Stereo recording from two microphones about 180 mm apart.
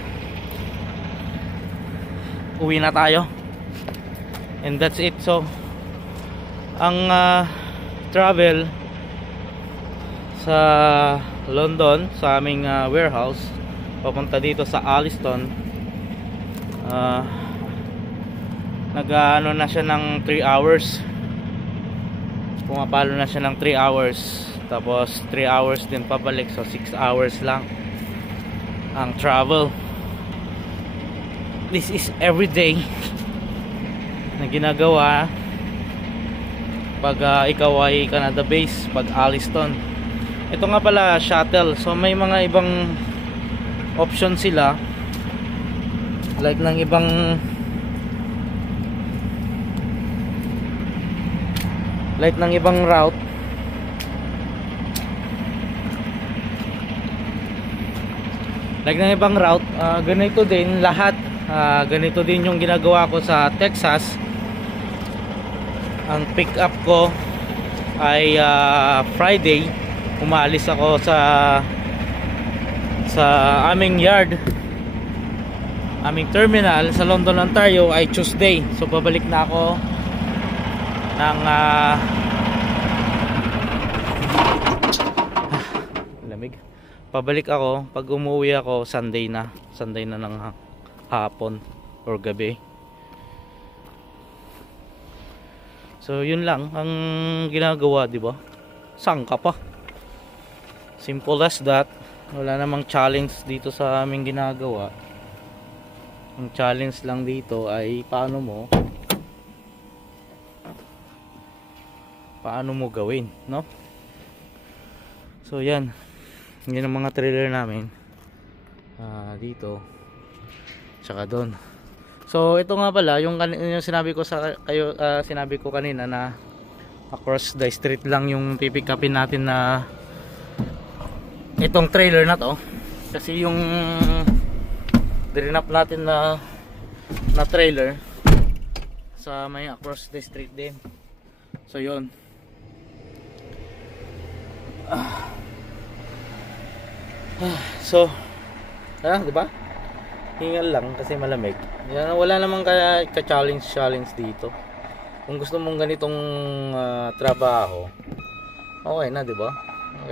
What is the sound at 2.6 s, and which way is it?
Speech, centre (ahead or behind).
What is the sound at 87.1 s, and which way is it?
Speech, centre (ahead or behind).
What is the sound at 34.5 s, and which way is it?
Speech, centre (ahead or behind).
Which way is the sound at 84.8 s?
25° right (ahead or behind).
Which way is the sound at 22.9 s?
Centre (ahead or behind).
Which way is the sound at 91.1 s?
Centre (ahead or behind).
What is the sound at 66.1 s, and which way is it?
Speech, centre (ahead or behind).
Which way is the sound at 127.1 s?
20° right (ahead or behind).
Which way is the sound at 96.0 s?
Centre (ahead or behind).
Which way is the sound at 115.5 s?
10° right (ahead or behind).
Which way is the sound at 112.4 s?
Centre (ahead or behind).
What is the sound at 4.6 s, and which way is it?
Speech, 5° right (ahead or behind).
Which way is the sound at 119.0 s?
25° left (ahead or behind).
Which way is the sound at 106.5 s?
Centre (ahead or behind).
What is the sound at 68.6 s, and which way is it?
Speech, 5° right (ahead or behind).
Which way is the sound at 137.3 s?
5° right (ahead or behind).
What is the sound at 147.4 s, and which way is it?
Speech, centre (ahead or behind).